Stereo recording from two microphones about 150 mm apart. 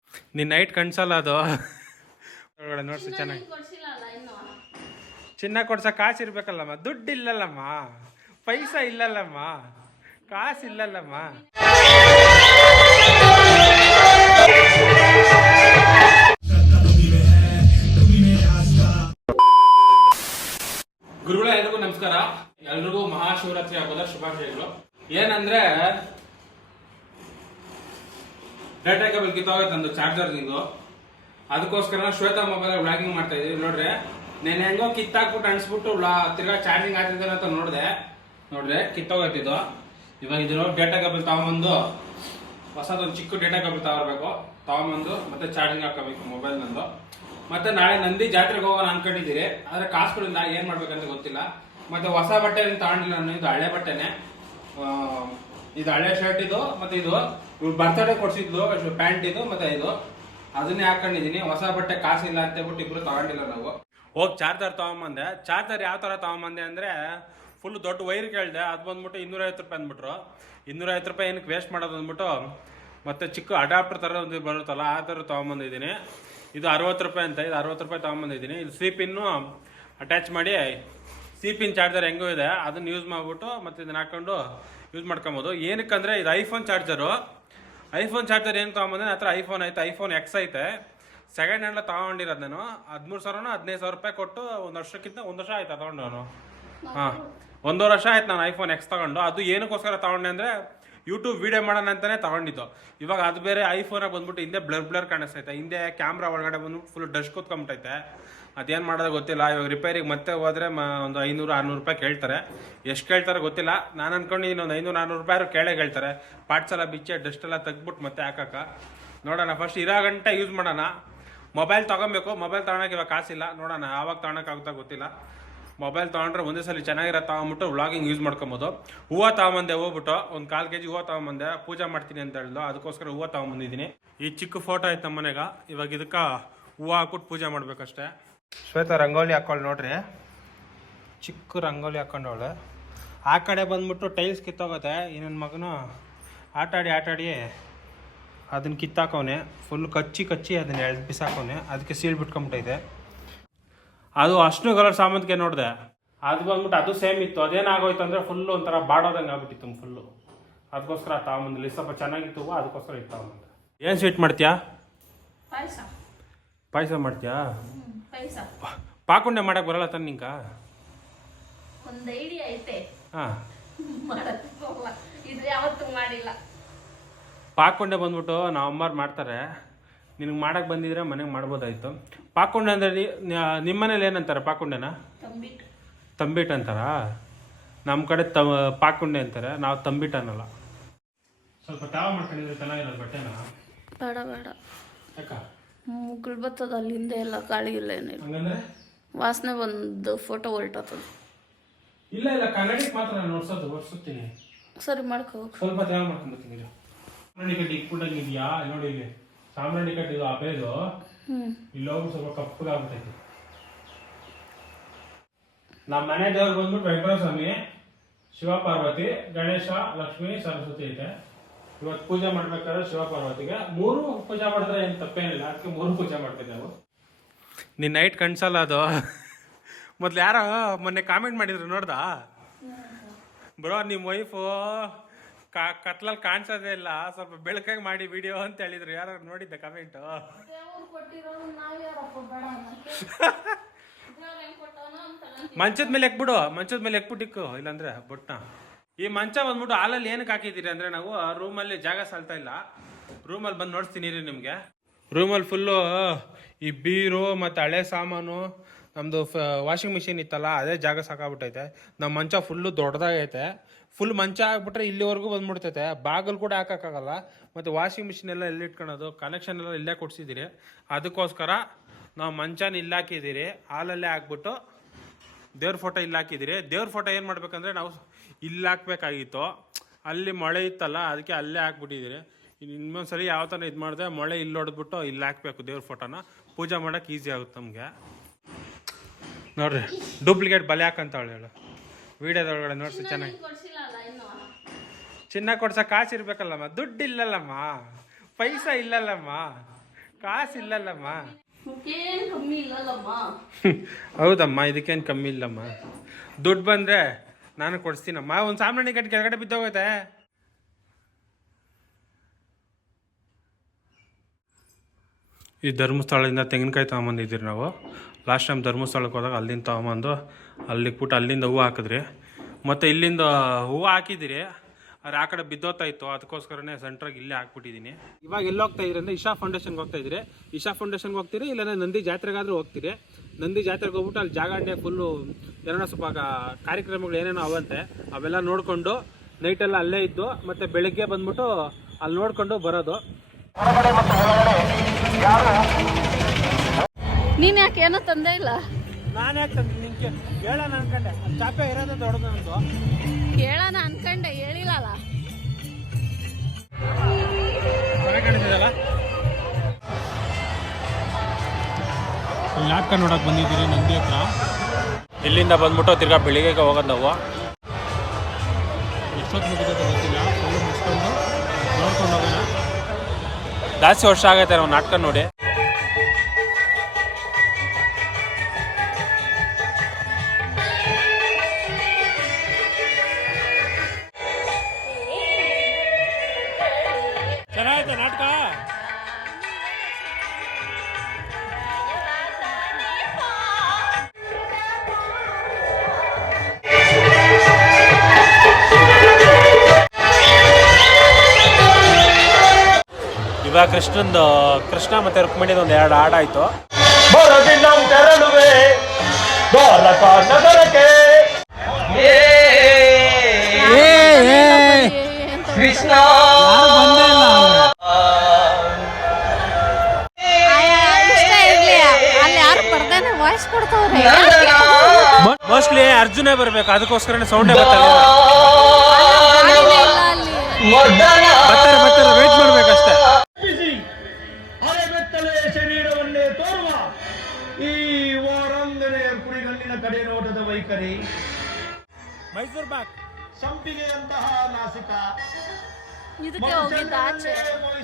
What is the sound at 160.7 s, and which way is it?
A man's voice, 10° left (ahead or behind).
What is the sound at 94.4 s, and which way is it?
Speech, centre (ahead or behind).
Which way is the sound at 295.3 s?
15° right (ahead or behind).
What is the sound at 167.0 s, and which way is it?
Speech, 20° right (ahead or behind).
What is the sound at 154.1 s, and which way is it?
A man's voice, 5° right (ahead or behind).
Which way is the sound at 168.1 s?
5° right (ahead or behind).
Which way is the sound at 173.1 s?
5° right (ahead or behind).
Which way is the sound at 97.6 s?
5° left (ahead or behind).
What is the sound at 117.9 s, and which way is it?
A man's voice, centre (ahead or behind).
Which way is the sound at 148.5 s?
5° right (ahead or behind).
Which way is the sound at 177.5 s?
5° right (ahead or behind).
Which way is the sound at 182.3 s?
5° right (ahead or behind).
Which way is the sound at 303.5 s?
15° right (ahead or behind).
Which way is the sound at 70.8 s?
Centre (ahead or behind).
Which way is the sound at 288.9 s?
20° right (ahead or behind).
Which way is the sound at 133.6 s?
10° right (ahead or behind).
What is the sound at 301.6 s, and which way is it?
A man's voice, 25° right (ahead or behind).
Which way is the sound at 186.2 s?
5° right (ahead or behind).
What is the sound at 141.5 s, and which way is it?
Speech, centre (ahead or behind).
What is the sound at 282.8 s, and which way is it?
A man's voice, 25° right (ahead or behind).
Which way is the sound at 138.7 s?
10° right (ahead or behind).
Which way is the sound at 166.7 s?
5° right (ahead or behind).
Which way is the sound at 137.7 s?
30° right (ahead or behind).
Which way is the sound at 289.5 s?
20° right (ahead or behind).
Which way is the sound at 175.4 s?
5° right (ahead or behind).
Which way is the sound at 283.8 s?
30° right (ahead or behind).